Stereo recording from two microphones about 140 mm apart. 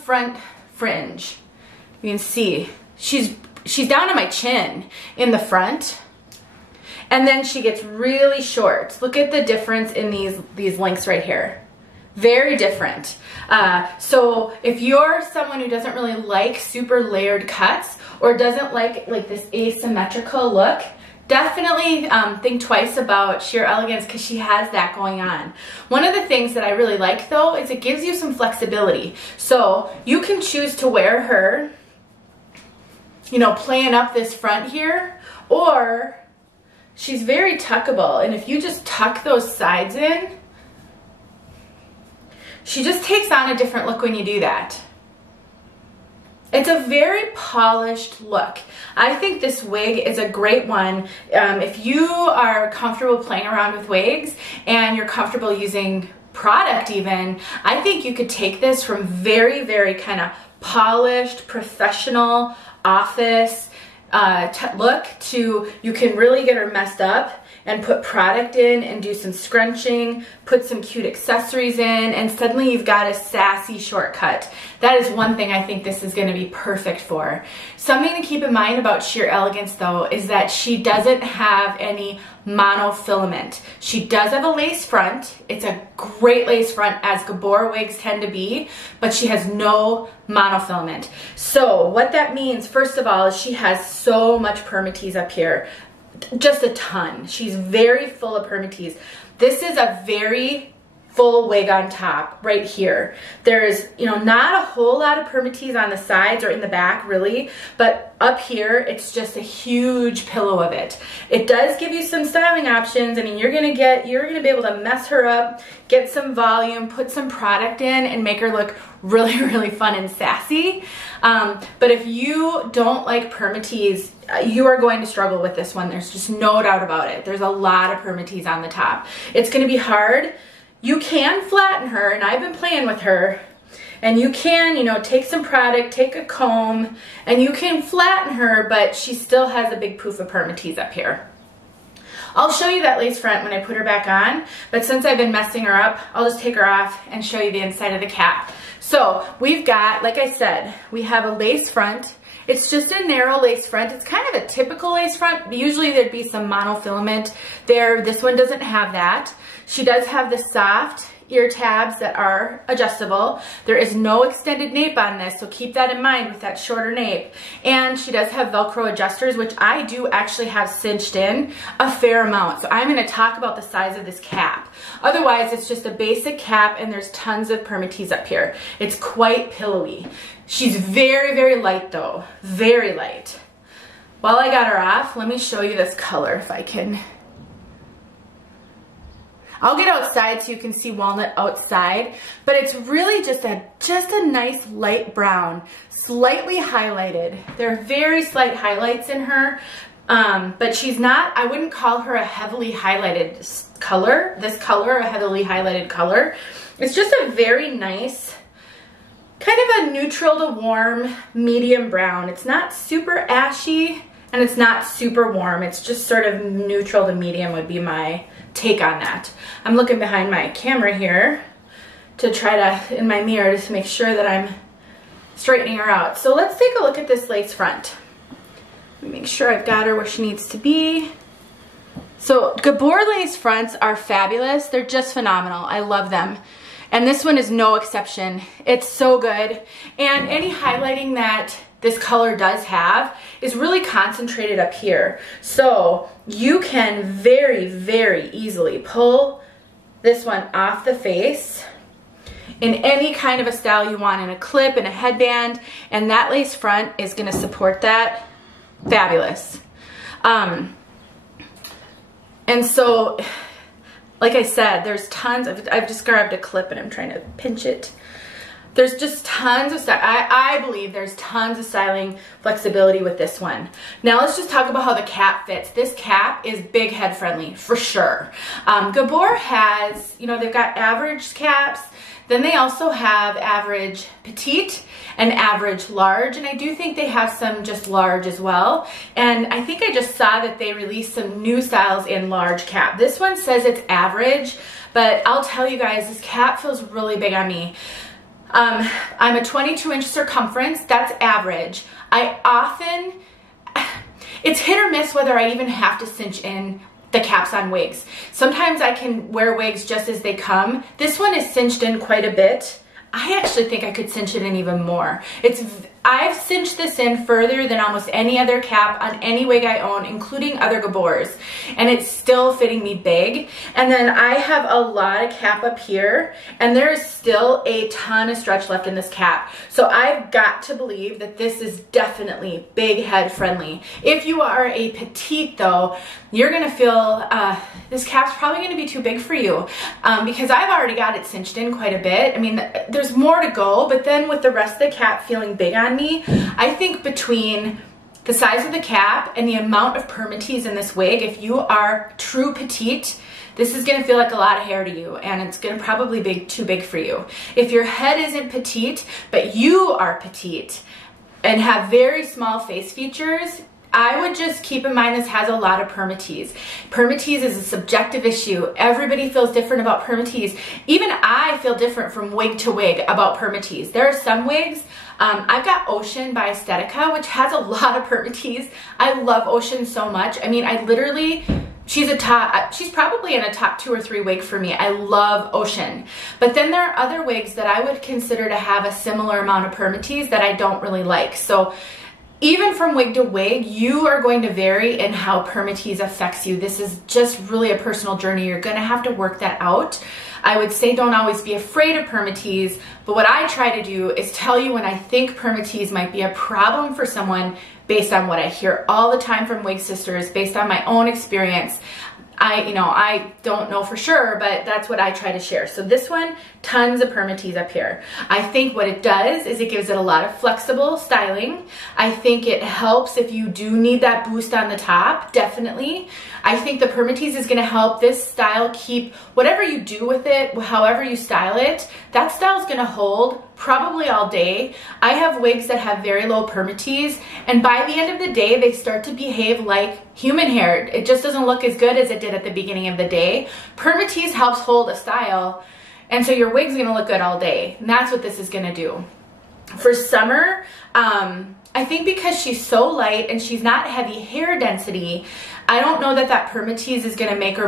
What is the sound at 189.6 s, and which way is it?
A woman's voice, 15° right (ahead or behind).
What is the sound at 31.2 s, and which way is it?
A woman's voice, 10° left (ahead or behind).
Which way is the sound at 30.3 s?
10° right (ahead or behind).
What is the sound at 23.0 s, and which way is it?
Speech, 5° right (ahead or behind).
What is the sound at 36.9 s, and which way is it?
A woman's voice, 10° left (ahead or behind).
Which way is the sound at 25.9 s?
Centre (ahead or behind).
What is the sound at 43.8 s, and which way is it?
Speech, 10° right (ahead or behind).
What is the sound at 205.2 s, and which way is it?
A woman's voice, centre (ahead or behind).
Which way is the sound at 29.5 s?
5° left (ahead or behind).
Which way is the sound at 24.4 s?
10° left (ahead or behind).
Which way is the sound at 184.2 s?
Centre (ahead or behind).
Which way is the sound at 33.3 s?
Centre (ahead or behind).